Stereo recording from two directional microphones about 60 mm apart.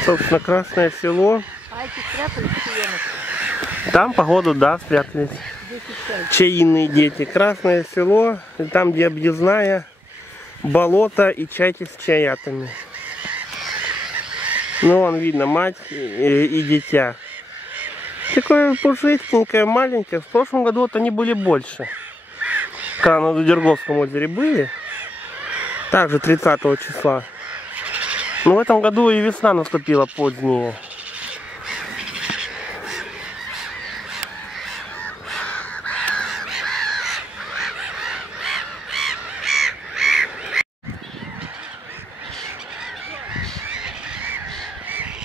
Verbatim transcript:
Собственно, Красное Село. А эти спрятались? Там, походу, да, спрятались. Чайные дети. Красное Село, там, где объездная, болото и чайки с чаятами. Ну, вон видно мать и, и дитя. Такое пушистенькое, маленькое. В прошлом году вот они были больше. Когда на Дудерговском озере были. Также тридцатого числа. Но в этом году и весна наступила поздняя.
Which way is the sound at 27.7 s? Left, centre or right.
Right.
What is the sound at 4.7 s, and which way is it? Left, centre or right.
Speech, centre.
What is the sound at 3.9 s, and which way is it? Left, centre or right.
Speech, centre.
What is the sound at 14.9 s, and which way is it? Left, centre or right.
Speech, left.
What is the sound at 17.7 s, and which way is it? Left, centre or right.
Honk, right.